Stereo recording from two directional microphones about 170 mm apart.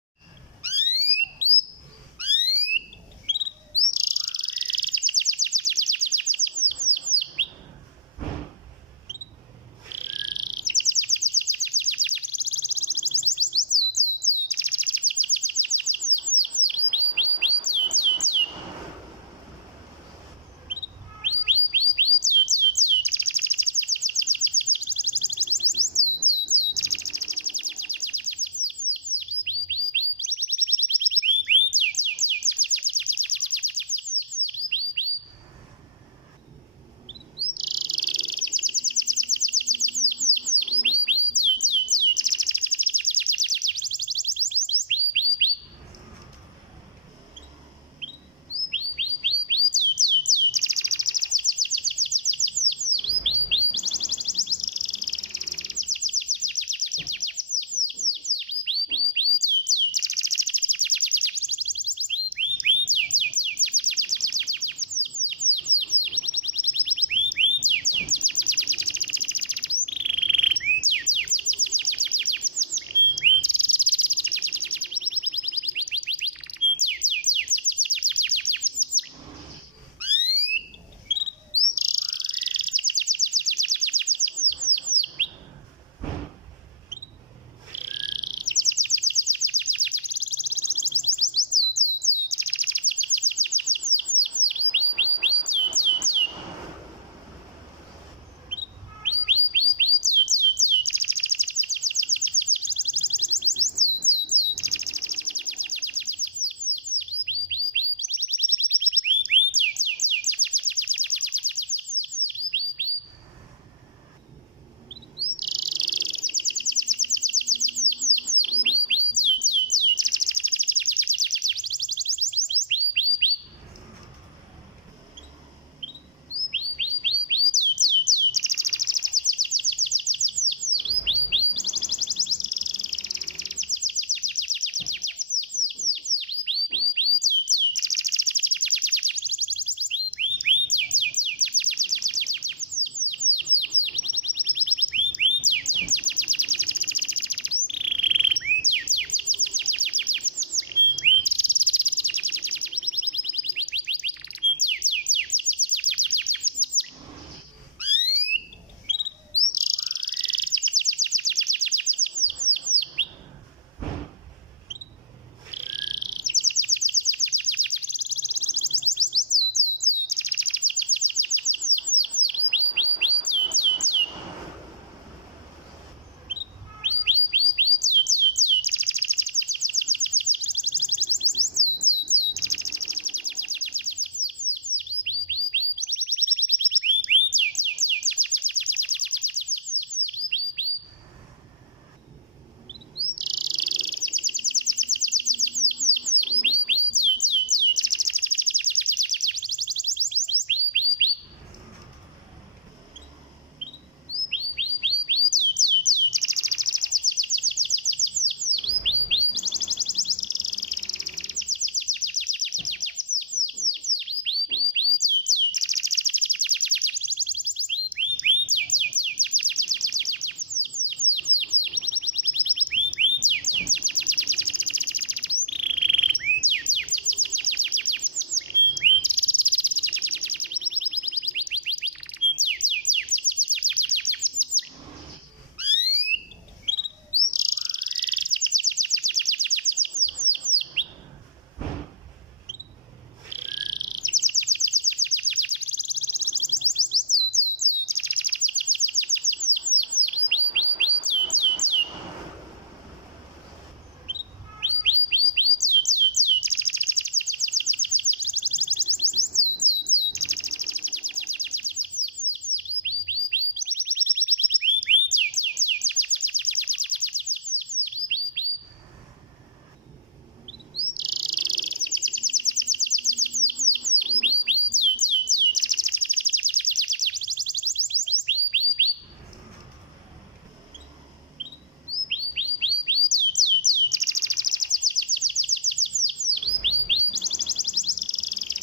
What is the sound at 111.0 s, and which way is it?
Bird, 10° right (ahead or behind).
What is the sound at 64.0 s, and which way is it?
Chirp, 20° right (ahead or behind).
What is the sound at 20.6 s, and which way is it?
Bird, 10° right (ahead or behind).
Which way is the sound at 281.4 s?
45° right (ahead or behind).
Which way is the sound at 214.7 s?
20° right (ahead or behind).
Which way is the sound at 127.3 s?
25° right (ahead or behind).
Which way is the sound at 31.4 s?
10° right (ahead or behind).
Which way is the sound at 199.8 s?
15° right (ahead or behind).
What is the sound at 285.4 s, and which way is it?
Chirp, 35° right (ahead or behind).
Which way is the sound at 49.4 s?
20° right (ahead or behind).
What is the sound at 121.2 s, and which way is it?
Chirp tone, 20° right (ahead or behind).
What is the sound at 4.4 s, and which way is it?
Chirp, 30° right (ahead or behind).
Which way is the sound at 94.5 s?
10° right (ahead or behind).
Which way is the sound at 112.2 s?
15° right (ahead or behind).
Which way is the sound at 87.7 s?
10° right (ahead or behind).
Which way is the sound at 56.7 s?
45° right (ahead or behind).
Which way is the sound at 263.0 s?
20° right (ahead or behind).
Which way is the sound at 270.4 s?
30° right (ahead or behind).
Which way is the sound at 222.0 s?
10° right (ahead or behind).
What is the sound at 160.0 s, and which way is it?
Chirp, 30° right (ahead or behind).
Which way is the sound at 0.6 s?
15° right (ahead or behind).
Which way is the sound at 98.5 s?
10° right (ahead or behind).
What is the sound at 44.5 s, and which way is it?
Chirp tone, 10° right (ahead or behind).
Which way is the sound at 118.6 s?
10° right (ahead or behind).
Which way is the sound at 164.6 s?
15° right (ahead or behind).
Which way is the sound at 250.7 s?
10° right (ahead or behind).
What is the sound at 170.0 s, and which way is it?
Chirp, 10° right (ahead or behind).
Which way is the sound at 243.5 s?
25° right (ahead or behind).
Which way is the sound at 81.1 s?
15° right (ahead or behind).